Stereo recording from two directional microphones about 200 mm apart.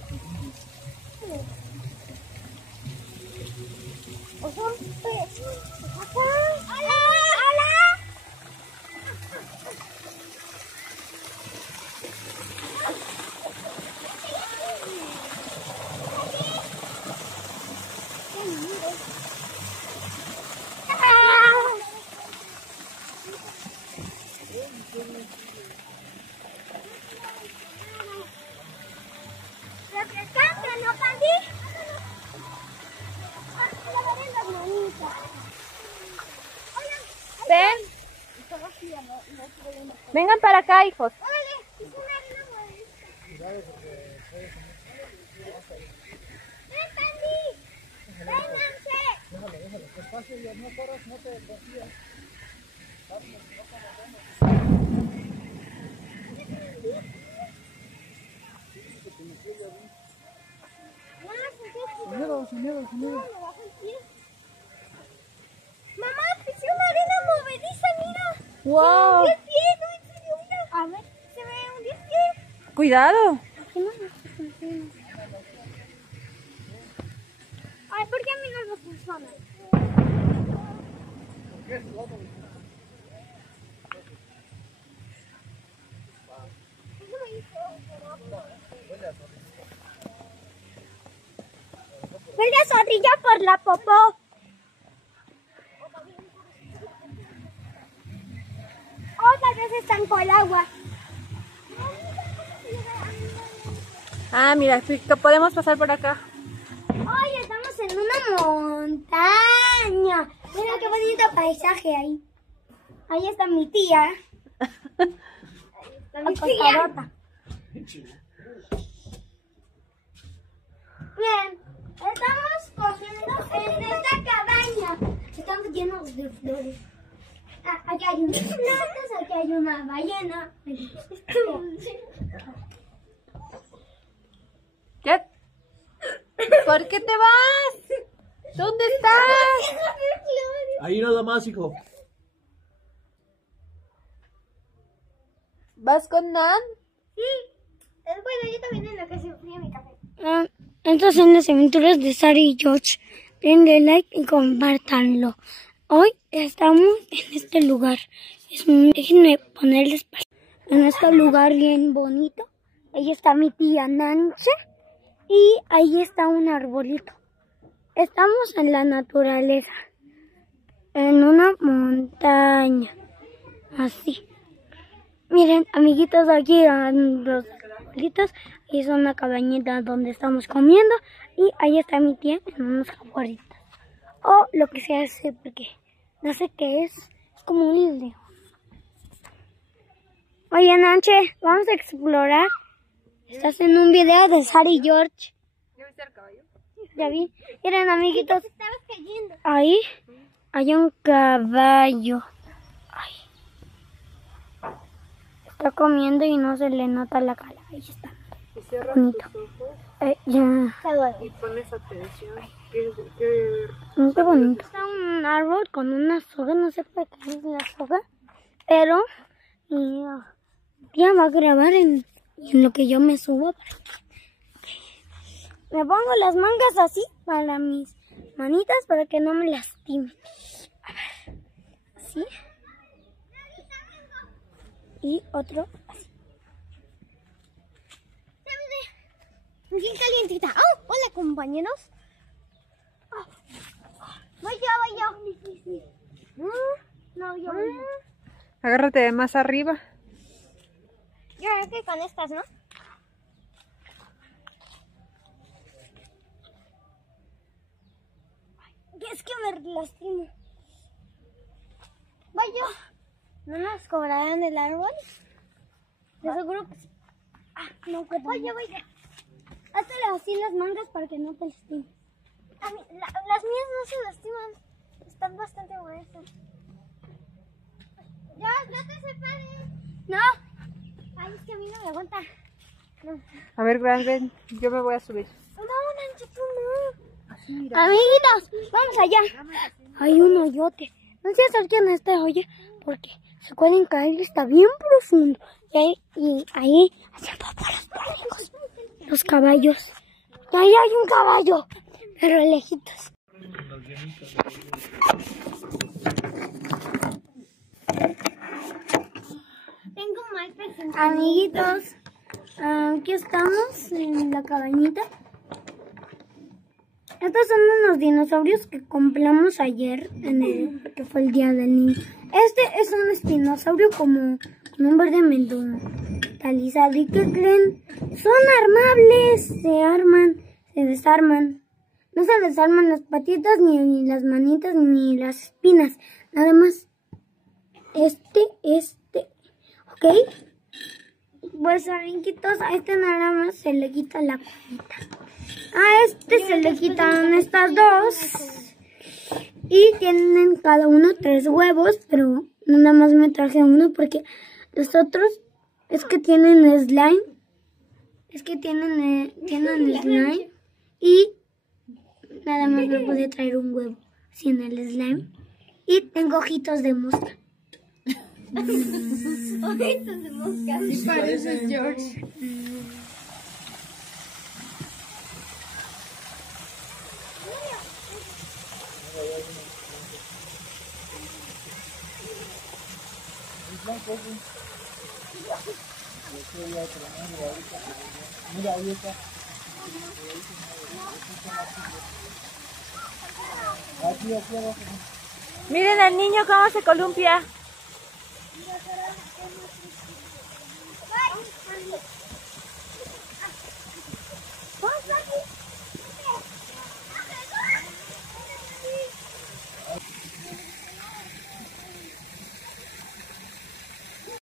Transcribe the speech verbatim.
Ven. Vengan para acá, hijos. Sin miedo, sin miedo, sin miedo. Mamá, pisé una arena movediza, mira. Wow. Un diez pies, no, en serio, mira. A ver, se ve un diez pies. Cuidado. Ay, ¿por qué a mí no me funciona? ¿Qué es lo otro? ¿Qué me hizo? Huele a sodilla por la popó. Oh, tal vez estancó el agua. Ah, mira, podemos pasar por acá. Hoy estamos en una montaña. Mira qué bonito paisaje ahí. Ahí está mi tía. Ahí está mi tía. Bien. Estamos cogiendo en esta cabaña. Estamos llenos de flores. Ah, aquí hay unas plantas, aquí hay una ballena. ¿Qué? ¿Por qué te vas? ¿Dónde estás? Ahí nada más, hijo. ¿Vas con Nan? Sí. Bueno, yo también en la casa fui a mi café. Ah. Estas son las aventuras de Sara y George. Denle like y compártanlo. Hoy estamos en este lugar. Es un... Déjenme ponerles en este lugar bien bonito. Ahí está mi tía Nanche. Y ahí está un arbolito. Estamos en la naturaleza. En una montaña. Así. Miren, amiguitos, aquí los arbolitos. Ahí es una cabañita donde estamos comiendo. Y ahí está mi tía en unos japoritos. O lo que se hace, porque no sé qué es. Es como un león. Oye, Nanche, vamos a explorar. Estás en un video de Sara y George. ¿Ya viste el caballo? Ya vi. Miren, amiguitos. Estabas cayendo. Ahí hay un caballo. Ay. Está comiendo y no se le nota la cara. Ahí está. Y cierras bonito. Tus ojos. Eh, ya. Y pones atención. Qué, qué... Qué bonito. Está un árbol con una soga. No sé para qué es la soga. Pero y, uh, Ya va a grabar en, en lo que yo me subo. Para que me pongo las mangas así para mis manitas para que no me lastimen. A ver, así. Y otro así. Bien calientita. Oh, hola compañeros. Oh. Voy yo, voy yo. No, yo voy yo. Agárrate de más arriba. Yo creo que con estas, ¿no? Es que me lastimo. Voy yo. ¿No nos cobrarán el árbol? De seguro que sí. Ah, no, pues voy yo, voy yo. Hazte así las mangas para que no te lastimes. A mí, la, las mías no se lastiman. Están bastante gruesas. Ya, no te separes. No. Ay, es que a mí no me aguanta. No. A ver, ven, yo me voy a subir. No, Nancho, tú no. Así, mira. Amiguitos, vamos allá. Hay un hoyote. No se acerquen a este hoyo porque se pueden caer. Está bien profundo. Y ahí, y ahí hacen popó los borregos. Los caballos. Y ahí hay un caballo, pero lejitos. Tengo mal presente. Amiguitos, aquí estamos en la cabañita. Estos son unos dinosaurios que compramos ayer, en el que fue el día del niño. Este es un espinosaurio como con un verde metalizado. ¿Y qué creen? Son armables, se arman, se desarman. No se desarman las patitas, ni las manitas, ni las espinas. Nada más este, este, ¿ok? Pues amiguitos, a este nada más se le quita la colita. A este se le quitan estas dos. Y tienen cada uno tres huevos, pero nada más me traje uno porque los otros es que tienen slime. Es que tienen, eh, tienen slime. Y nada más me pude traer un huevo sin el slime. Y tengo ojitos de mosca. Ojitos de mosca. Sí pareces George. Mira, ahí está. Aquí, aquí abajo. Miren al niño cómo se columpia.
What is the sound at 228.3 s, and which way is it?
A woman's voice, 10° left (ahead or behind).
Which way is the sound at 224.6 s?
25° left (ahead or behind).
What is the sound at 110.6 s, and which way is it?
Speech, 20° left (ahead or behind).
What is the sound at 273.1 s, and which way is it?
Speech, 5° left (ahead or behind).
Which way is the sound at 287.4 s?
25° left (ahead or behind).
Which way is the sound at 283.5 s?
5° left (ahead or behind).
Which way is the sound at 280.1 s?
Centre (ahead or behind).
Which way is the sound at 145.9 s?
20° left (ahead or behind).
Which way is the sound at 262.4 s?
20° right (ahead or behind).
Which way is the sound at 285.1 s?
20° left (ahead or behind).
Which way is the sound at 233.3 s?
55° right (ahead or behind).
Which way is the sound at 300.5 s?
10° left (ahead or behind).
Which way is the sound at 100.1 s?
45° left (ahead or behind).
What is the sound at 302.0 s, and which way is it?
A woman's voice, 40° left (ahead or behind).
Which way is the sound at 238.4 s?
55° right (ahead or behind).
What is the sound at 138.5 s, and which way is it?
A woman's voice, 25° left (ahead or behind).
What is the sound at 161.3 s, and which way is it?
A woman's voice, 40° left (ahead or behind).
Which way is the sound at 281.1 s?
40° right (ahead or behind).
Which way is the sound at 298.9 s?
55° left (ahead or behind).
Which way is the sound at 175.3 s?
Centre (ahead or behind).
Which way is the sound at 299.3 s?
45° left (ahead or behind).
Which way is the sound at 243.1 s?
Centre (ahead or behind).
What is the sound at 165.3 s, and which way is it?
A child's voice, 35° left (ahead or behind).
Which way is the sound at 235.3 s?
20° left (ahead or behind).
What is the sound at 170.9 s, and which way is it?
Speech, 10° left (ahead or behind).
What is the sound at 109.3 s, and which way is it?
Baby cry, 20° left (ahead or behind).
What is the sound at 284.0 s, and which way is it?
A woman's voice, 35° left (ahead or behind).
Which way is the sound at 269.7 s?
15° right (ahead or behind).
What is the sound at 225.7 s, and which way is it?
A woman's voice, 15° left (ahead or behind).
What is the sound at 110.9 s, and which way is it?
A woman's voice, 40° left (ahead or behind).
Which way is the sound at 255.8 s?
15° right (ahead or behind).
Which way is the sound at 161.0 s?
50° left (ahead or behind).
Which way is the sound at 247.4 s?
Centre (ahead or behind).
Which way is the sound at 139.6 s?
35° right (ahead or behind).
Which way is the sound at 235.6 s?
10° left (ahead or behind).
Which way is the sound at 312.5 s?
Centre (ahead or behind).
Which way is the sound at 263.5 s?
10° right (ahead or behind).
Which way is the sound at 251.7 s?
30° left (ahead or behind).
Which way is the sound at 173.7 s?
Centre (ahead or behind).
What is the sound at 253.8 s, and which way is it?
Biting, 10° right (ahead or behind).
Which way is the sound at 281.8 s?
25° right (ahead or behind).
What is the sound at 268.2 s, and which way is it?
Speech, 15° left (ahead or behind).